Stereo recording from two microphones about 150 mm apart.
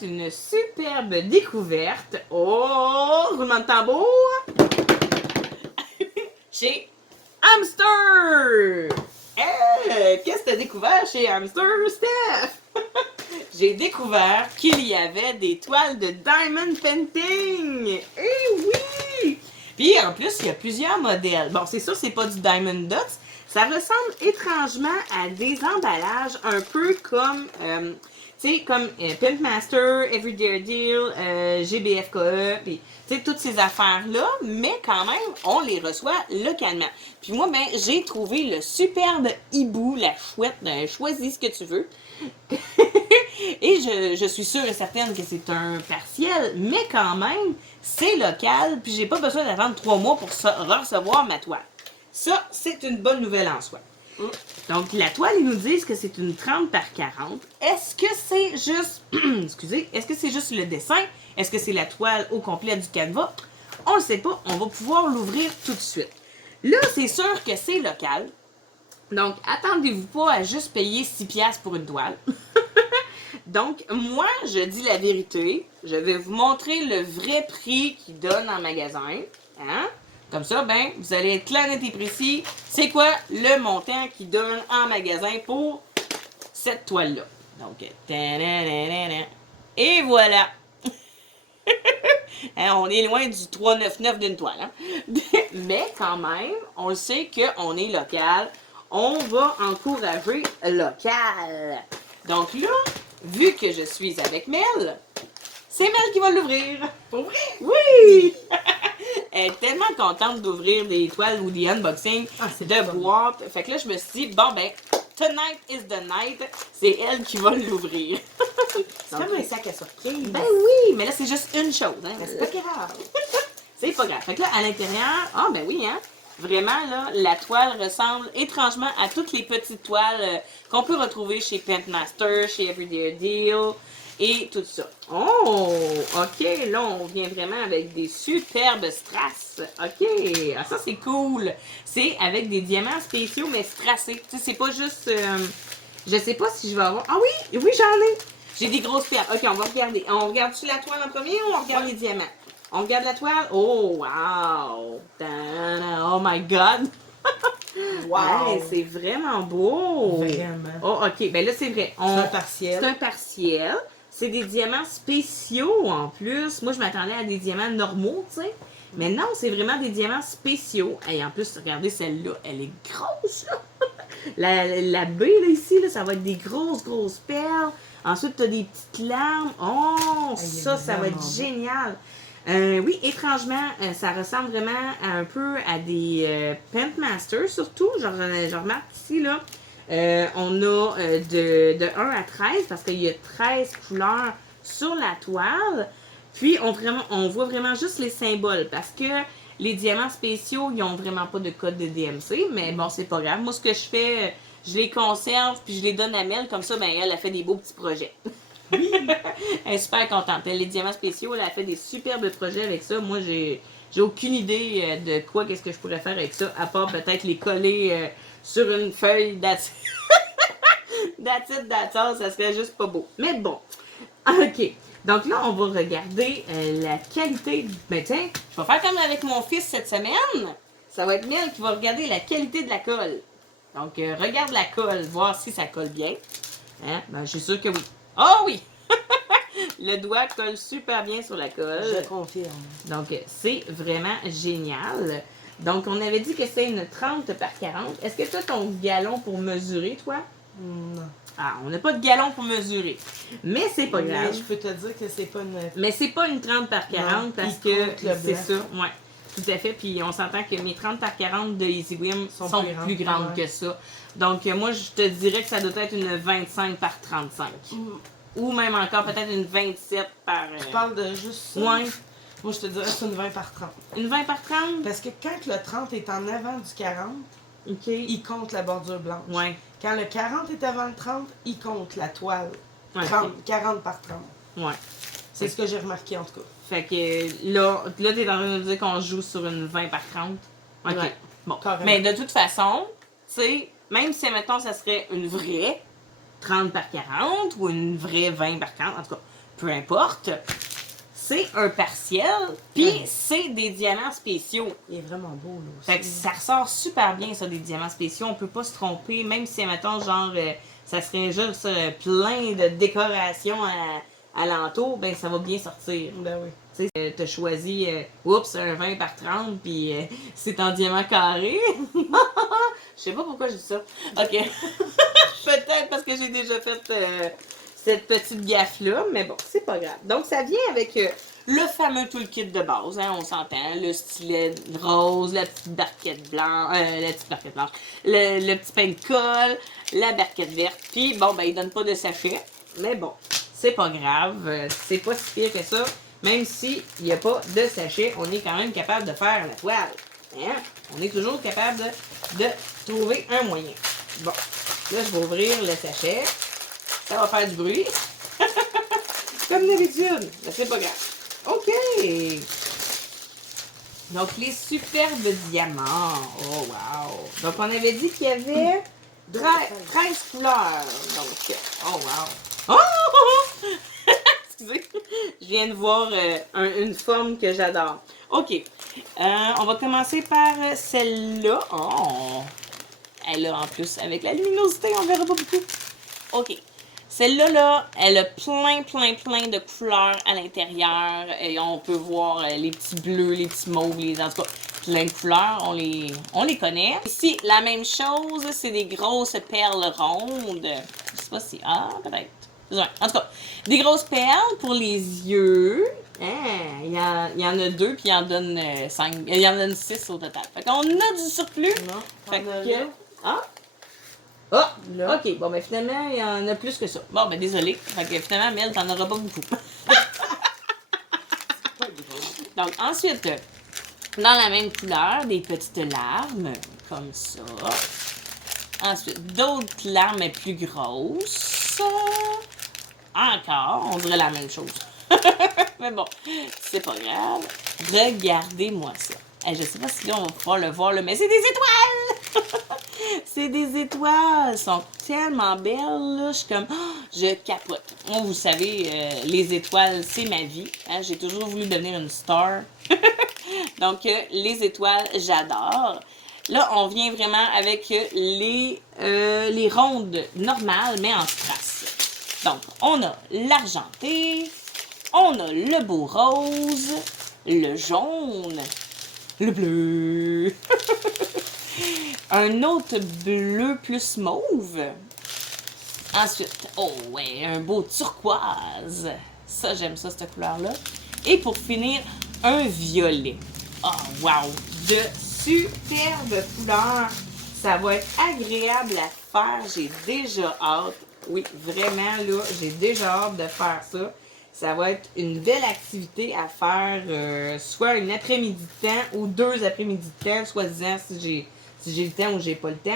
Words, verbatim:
une superbe découverte. Oh, roulement de tambour. Chez Hamster. Hey, qu'est-ce que tu as découvert chez Hamster, Steph? J'ai découvert qu'il y avait des toiles de Diamond Painting. Eh oui! Puis en plus, il y a plusieurs modèles. Bon, c'est sûr, c'est pas du Diamond Dots. Ça ressemble étrangement à des emballages un peu comme, euh, tu sais, comme euh, Pimp Master, Everyday Deal, euh, G B F K E, puis tu sais, toutes ces affaires-là, mais quand même, on les reçoit localement. Puis moi, ben, j'ai trouvé le superbe hibou, la chouette, ben, choisis ce que tu veux. Et je, je suis sûre et certaine que c'est un partiel, mais quand même, c'est local, puis j'ai pas besoin d'attendre trois mois pour recevoir ma toile. Ça, c'est une bonne nouvelle en soi. Mm. Donc, la toile, ils nous disent que c'est une trente par quarante. Est-ce que c'est juste... excusez, est-ce que c'est juste le dessin? Est-ce que c'est la toile au complet du canevas? On le sait pas. On va pouvoir l'ouvrir tout de suite. Là, c'est sûr que c'est local. Donc, attendez-vous pas à juste payer six piastres pour une toile. Donc, moi, je dis la vérité. Je vais vous montrer le vrai prix qu'ils donnent en magasin. Hein? Comme ça, ben, vous allez être clair, net et précis. C'est quoi le montant qu'ils donnent en magasin pour cette toile-là? Donc, et voilà! Hein, on est loin du trois neuf neuf d'une toile. Hein? Mais quand même, on le sait qu'on est local. On va encourager local. Donc là, vu que je suis avec Mel, c'est Mel qui va l'ouvrir. Pour vrai? Oui! Elle est tellement contente d'ouvrir des toiles ou des unboxings ah, de boîtes. Fait que là, je me suis dit, bon ben, tonight is the night. C'est elle qui va l'ouvrir. C'est comme un sac à surprise. Ben oui, mais là, c'est juste une chose. Hein. C'est pas grave. C'est pas grave. Fait que là, à l'intérieur, ah ben oui, hein. Vraiment, là, la toile ressemble étrangement à toutes les petites toiles euh, qu'on peut retrouver chez Pimp Master, chez Everyday Deal et tout ça. Oh, OK, là, on vient vraiment avec des superbes strass. OK, ah, ça, c'est cool. C'est avec des diamants spéciaux, mais strassés. Tu sais, c'est pas juste... Euh, je sais pas si je vais avoir... Ah oui, oui, j'en ai. J'ai des grosses perles. OK, on va regarder. On regarde-tu la toile en premier ou on regarde ouais. les diamants? On regarde la toile. Oh, wow! Oh my God! Wow! Hey, c'est vraiment beau! Vraiment. Oh, OK. Ben là, c'est vrai. On... C'est un partiel. C'est un partiel. C'est des diamants spéciaux en plus. Moi, je m'attendais à des diamants normaux, tu sais. Mais non, c'est vraiment des diamants spéciaux. Et en plus, regardez celle-là. Elle est grosse, là! la, la baie, là, ici, là, ça va être des grosses, grosses perles. Ensuite, tu as des petites larmes. Oh, ça, ça va être génial! Euh, oui, étrangement, euh, ça ressemble vraiment à, un peu à des euh, Pimp Master, surtout. Genre, je remarque ici, là, euh, on a euh, de, de un à treize, parce qu'il y a treize couleurs sur la toile. Puis, on, vraiment, on voit vraiment juste les symboles, parce que les diamants spéciaux, ils n'ont vraiment pas de code de D M C, mais bon, c'est pas grave. Moi, ce que je fais, je les conserve, puis je les donne à Mel, comme ça, ben elle a fait des beaux petits projets. Oui. Elle est super contente. Les diamants spéciaux, elle a fait des superbes projets avec ça. Moi, j'ai j'ai aucune idée de quoi, qu'est-ce que je pourrais faire avec ça, à part peut-être les coller euh, sur une feuille. That's that's it, that's all. Ça serait juste pas beau. Mais bon. OK. Donc là, on va regarder euh, la qualité. Ben tiens, je vais faire comme avec mon fils cette semaine. Ça va être Mel qui va regarder la qualité de la colle. Donc, euh, regarde la colle, voir si ça colle bien. Hein? Ben, je suis sûre que oui. Oh oui! Le doigt colle super bien sur la colle. Je confirme. Donc, c'est vraiment génial. Donc, on avait dit que c'est une trente par quarante. Est-ce que tu as ton galon pour mesurer, toi? Non. Ah, on n'a pas de galon pour mesurer. Mais c'est pas grave. Mais je peux te dire que c'est pas une... Mais c'est pas une trente par quarante non, parce que c'est ça. Ouais. Tout à fait. Puis on s'entend que mes trente par quarante de EasyWim sont, sont plus, plus grandes ouais. que ça. Donc moi, je te dirais que ça doit être une vingt-cinq par trente-cinq. Mm. Ou même encore peut-être une vingt-sept par... Tu euh... parles de juste ça? Ouais. Moi, je te dirais que c'est une vingt par trente. Une vingt par trente? Parce que quand le trente est en avant du quarante, okay. il compte la bordure blanche. Ouais. Quand le quarante est avant le trente, il compte la toile. trente, okay. quarante par trente. Ouais. C'est ce que j'ai remarqué en tout cas. Fait que là, là t'es en train de me dire qu'on joue sur une vingt par trente. Ok. Ouais. Bon. Carrément. Mais de toute façon, tu sais, même si, mettons, ça serait une vraie trente par quarante ou une vraie vingt par quarante, en tout cas, peu importe, c'est un partiel, puis ouais. c'est des diamants spéciaux. Il est vraiment beau, là aussi. Fait que ça ressort super bien, ça, des diamants spéciaux. On peut pas se tromper, même si, mettons, genre, euh, ça serait juste euh, plein de décorations à, à l'entour, ben ça va bien sortir. Ben oui. Tu sais, t'as choisi, euh, oups, un vingt par trente, puis euh, c'est en diamant carré. Je sais pas pourquoi j'ai dit ça. OK. Peut-être parce que j'ai déjà fait euh, cette petite gaffe-là, mais bon, c'est pas grave. Donc, ça vient avec euh, le fameux toolkit de base, hein, on s'entend. Le stylet rose, la petite barquette blanche, euh, la petite barquette blanche, le, le petit pain de colle, la barquette verte. Puis, bon, ben, il donne pas de sachet, mais bon, c'est pas grave. Euh, c'est pas si pire que ça. Même s'il n'y a pas de sachet, on est quand même capable de faire la toile. Hein? On est toujours capable de, de trouver un moyen. Bon, là, je vais ouvrir le sachet. Ça va faire du bruit. Comme d'habitude. Mais c'est pas grave. OK. Donc, les superbes diamants. Oh, wow. Donc, on avait dit qu'il y avait treize couleurs. Donc, oh, wow. Oh, oh, oh. Excusez, je viens de voir euh, un, une forme que j'adore. OK. Euh, on va commencer par celle-là. Oh! Elle a en plus, avec la luminosité, on verra pas beaucoup. OK. Celle-là, là, elle a plein, plein, plein de couleurs à l'intérieur. Et on peut voir les petits bleus, les petits mauves, les, en tout cas, plein de couleurs. On les, on les connaît. Ici, la même chose, c'est des grosses perles rondes. Je sais pas si... Ah, peut-être. En tout cas, des grosses perles pour les yeux. Hein, il, y en, il y en a deux, puis il en donne euh, cinq. Il y en donne six au total. Fait qu'on a du surplus. Non, fait que... Ah! Ah! Là. OK. Bon, ben finalement, il y en a plus que ça. Bon, ben désolé. Fait que finalement, Mel, t'en auras pas beaucoup. Donc, ensuite, dans la même couleur, des petites larmes, comme ça. Ensuite, d'autres larmes plus grosses. Encore, on dirait la même chose. Mais bon, c'est pas grave. Regardez-moi ça. Et je sais pas si là, on va pouvoir le voir, là, mais c'est des étoiles! C'est des étoiles! Elles sont tellement belles, là. Je suis comme, oh, je capote. Moi, vous savez, euh, les étoiles, c'est ma vie. Hein? J'ai toujours voulu devenir une star. Donc, euh, les étoiles, j'adore. Là, on vient vraiment avec les, euh, les rondes normales, mais en strass. Donc, on a l'argenté, on a le beau rose, le jaune, le bleu, un autre bleu plus mauve. Ensuite, oh ouais, un beau turquoise. Ça, j'aime ça, cette couleur-là. Et pour finir, un violet. Oh, wow! De superbes couleurs. Ça va être agréable à faire. J'ai déjà hâte. Oui, vraiment, là, j'ai déjà hâte de faire ça. Ça va être une belle activité à faire, euh, soit une après-midi de temps ou deux après-midi de temps, soi-disant si j'ai si j'ai le temps ou j'ai pas le temps.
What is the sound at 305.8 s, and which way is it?
A woman's voice, 25° right (ahead or behind).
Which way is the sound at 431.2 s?
Centre (ahead or behind).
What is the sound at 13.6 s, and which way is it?
Speech, 40° right (ahead or behind).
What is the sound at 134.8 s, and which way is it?
Speech, 20° right (ahead or behind).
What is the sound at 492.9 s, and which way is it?
Speech, 25° right (ahead or behind).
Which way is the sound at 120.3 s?
20° right (ahead or behind).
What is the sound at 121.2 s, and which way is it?
Speech, 40° right (ahead or behind).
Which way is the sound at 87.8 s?
45° right (ahead or behind).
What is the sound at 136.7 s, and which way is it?
Speech, 25° right (ahead or behind).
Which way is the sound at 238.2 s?
30° right (ahead or behind).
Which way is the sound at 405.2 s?
25° right (ahead or behind).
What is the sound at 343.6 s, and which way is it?
Speech, 30° right (ahead or behind).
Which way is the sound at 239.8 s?
30° right (ahead or behind).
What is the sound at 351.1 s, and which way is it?
Speech, 30° right (ahead or behind).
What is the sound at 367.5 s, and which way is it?
Speech, 30° right (ahead or behind).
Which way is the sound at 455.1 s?
45° right (ahead or behind).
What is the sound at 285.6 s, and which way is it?
A woman's voice, 30° left (ahead or behind).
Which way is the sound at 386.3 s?
40° right (ahead or behind).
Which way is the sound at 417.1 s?
40° right (ahead or behind).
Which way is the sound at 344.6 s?
20° right (ahead or behind).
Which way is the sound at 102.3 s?
40° right (ahead or behind).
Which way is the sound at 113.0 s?
25° right (ahead or behind).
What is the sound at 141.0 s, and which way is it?
Speech, 35° right (ahead or behind).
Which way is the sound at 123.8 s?
25° right (ahead or behind).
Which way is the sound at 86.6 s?
35° right (ahead or behind).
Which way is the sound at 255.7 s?
20° right (ahead or behind).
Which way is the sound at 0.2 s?
25° right (ahead or behind).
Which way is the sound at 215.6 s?
20° right (ahead or behind).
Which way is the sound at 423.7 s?
5° right (ahead or behind).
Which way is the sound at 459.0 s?
35° right (ahead or behind).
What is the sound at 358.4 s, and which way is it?
Chicken, 40° right (ahead or behind).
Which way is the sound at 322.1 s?
25° right (ahead or behind).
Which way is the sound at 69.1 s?
25° right (ahead or behind).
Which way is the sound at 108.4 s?
45° right (ahead or behind).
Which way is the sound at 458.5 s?
25° right (ahead or behind).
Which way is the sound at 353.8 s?
10° right (ahead or behind).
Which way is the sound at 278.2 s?
25° left (ahead or behind).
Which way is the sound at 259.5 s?
25° right (ahead or behind).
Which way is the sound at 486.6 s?
30° right (ahead or behind).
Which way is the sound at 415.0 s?
20° right (ahead or behind).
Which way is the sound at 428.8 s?
40° right (ahead or behind).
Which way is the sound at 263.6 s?
25° right (ahead or behind).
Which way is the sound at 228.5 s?
35° right (ahead or behind).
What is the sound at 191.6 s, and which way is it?
Speech, 20° right (ahead or behind).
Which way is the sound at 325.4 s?
40° right (ahead or behind).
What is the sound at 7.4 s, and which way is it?
Speech, 30° right (ahead or behind).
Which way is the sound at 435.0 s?
40° right (ahead or behind).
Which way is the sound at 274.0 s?
20° right (ahead or behind).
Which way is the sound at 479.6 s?
40° right (ahead or behind).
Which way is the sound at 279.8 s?
25° left (ahead or behind).